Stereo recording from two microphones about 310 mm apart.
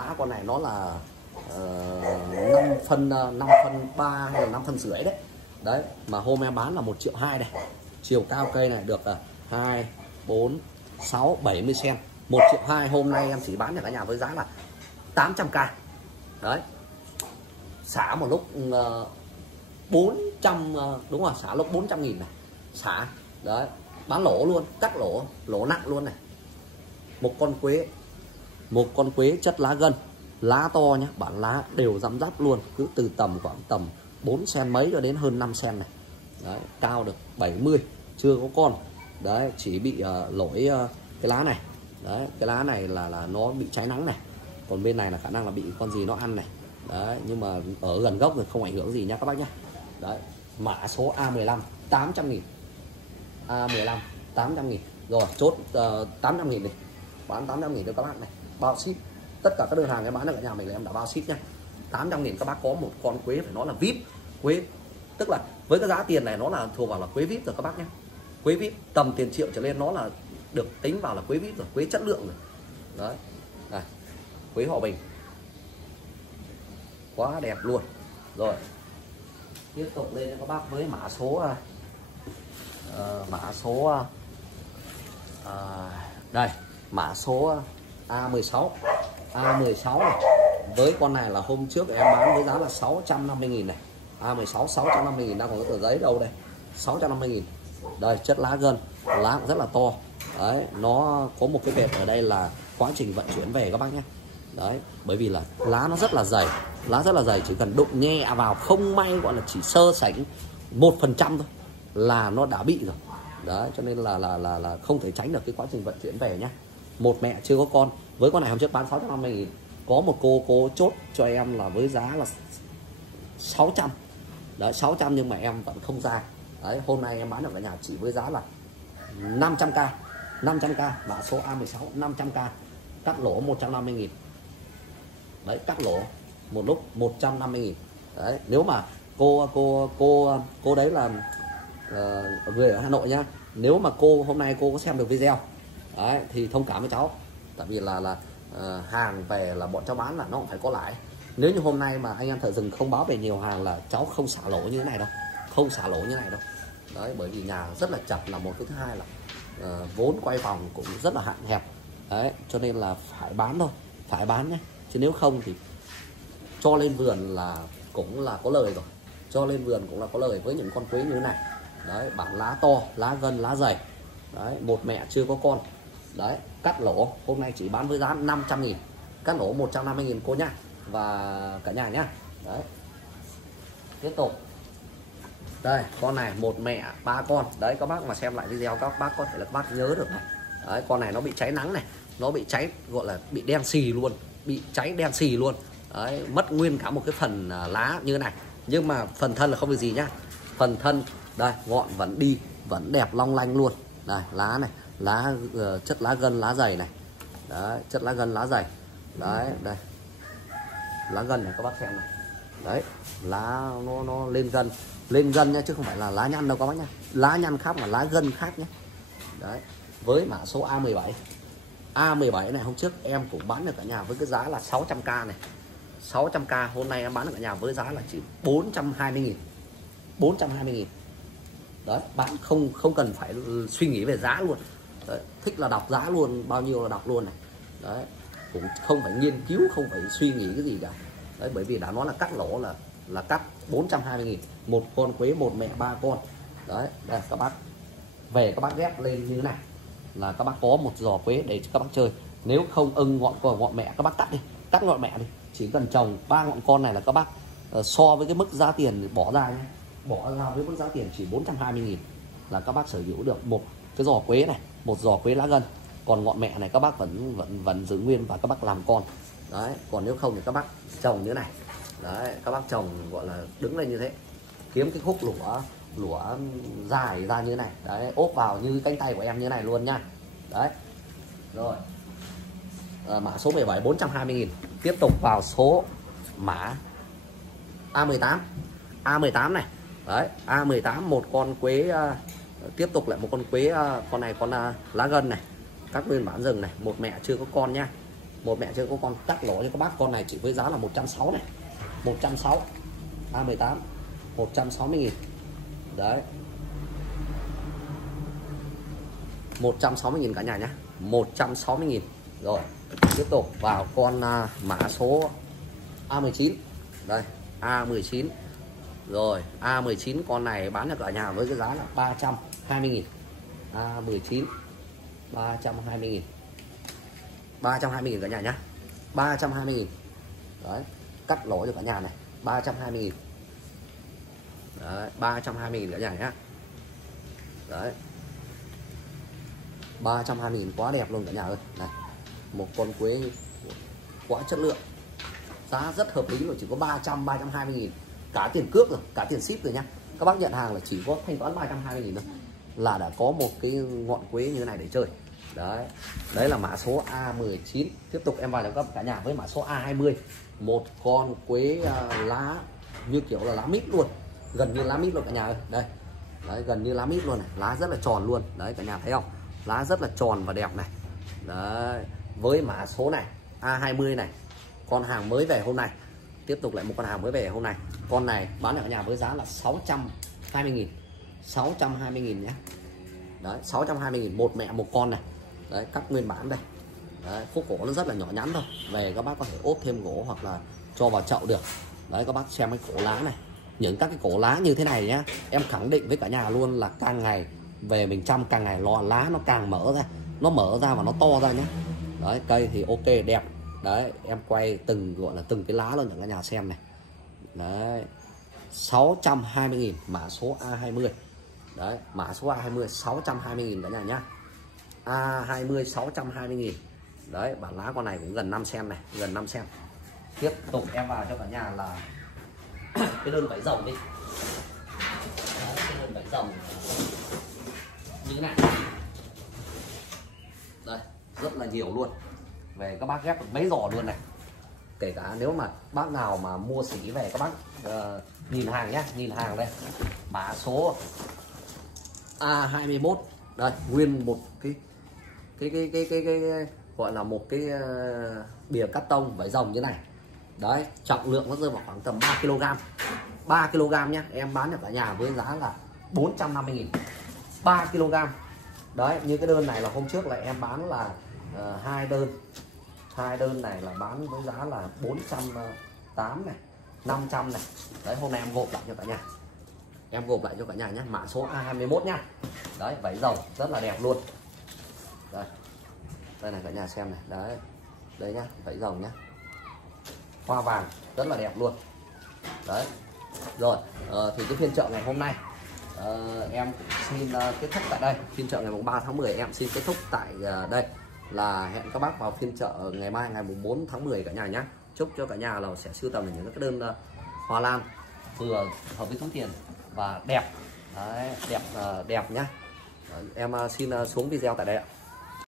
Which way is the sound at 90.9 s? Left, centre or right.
Centre.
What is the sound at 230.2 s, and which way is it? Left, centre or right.
Speech, centre.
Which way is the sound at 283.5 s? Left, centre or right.
Centre.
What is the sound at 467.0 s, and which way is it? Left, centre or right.
A man's voice, centre.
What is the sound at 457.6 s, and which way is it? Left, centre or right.
A man's voice, centre.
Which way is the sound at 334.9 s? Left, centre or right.
Centre.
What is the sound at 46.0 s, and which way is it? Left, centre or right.
Speech, centre.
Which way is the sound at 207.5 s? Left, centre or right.
Centre.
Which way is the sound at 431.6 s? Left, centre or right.
Centre.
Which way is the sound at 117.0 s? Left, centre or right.
Centre.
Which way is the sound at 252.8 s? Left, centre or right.
Centre.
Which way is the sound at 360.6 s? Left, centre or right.
Centre.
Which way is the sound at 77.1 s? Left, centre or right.
Centre.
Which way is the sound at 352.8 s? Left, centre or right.
Centre.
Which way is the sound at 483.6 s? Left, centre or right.
Centre.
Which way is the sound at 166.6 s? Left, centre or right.
Centre.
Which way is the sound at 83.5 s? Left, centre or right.
Centre.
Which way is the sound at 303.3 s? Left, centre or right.
Centre.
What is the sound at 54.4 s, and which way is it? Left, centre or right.
A man's voice, centre.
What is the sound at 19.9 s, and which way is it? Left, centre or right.
Speech, centre.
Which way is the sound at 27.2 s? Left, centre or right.
Centre.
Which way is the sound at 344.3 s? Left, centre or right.
Centre.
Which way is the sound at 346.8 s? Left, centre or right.
Centre.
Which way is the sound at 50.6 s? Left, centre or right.
Centre.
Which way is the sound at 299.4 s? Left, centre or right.
Right.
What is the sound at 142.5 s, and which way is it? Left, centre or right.
Speech, centre.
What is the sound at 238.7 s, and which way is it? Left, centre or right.
Speech, centre.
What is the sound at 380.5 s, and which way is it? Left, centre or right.
A man's voice, right.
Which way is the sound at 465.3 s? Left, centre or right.
Centre.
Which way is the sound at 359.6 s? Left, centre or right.
Centre.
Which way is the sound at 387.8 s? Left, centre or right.
Centre.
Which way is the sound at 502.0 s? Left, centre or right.
Centre.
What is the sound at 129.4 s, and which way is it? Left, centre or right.
Speech, centre.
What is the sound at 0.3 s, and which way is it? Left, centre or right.
Speech, centre.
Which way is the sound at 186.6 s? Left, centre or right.
Centre.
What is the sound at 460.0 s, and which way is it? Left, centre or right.
A man's voice, centre.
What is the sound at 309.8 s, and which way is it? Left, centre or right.
A man's voice, centre.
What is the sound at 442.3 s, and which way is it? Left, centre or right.
A man's voice, centre.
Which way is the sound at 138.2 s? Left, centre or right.
Centre.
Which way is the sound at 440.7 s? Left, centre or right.
Centre.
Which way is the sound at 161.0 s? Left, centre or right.
Centre.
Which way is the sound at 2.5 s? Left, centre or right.
Centre.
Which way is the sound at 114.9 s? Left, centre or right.
Centre.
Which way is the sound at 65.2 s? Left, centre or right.
Centre.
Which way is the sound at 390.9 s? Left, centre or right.
Centre.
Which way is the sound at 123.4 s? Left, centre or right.
Right.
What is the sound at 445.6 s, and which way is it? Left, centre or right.
A man's voice, centre.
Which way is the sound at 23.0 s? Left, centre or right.
Centre.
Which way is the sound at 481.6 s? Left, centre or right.
Centre.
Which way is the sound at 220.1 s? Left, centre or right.
Centre.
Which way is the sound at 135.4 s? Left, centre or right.
Right.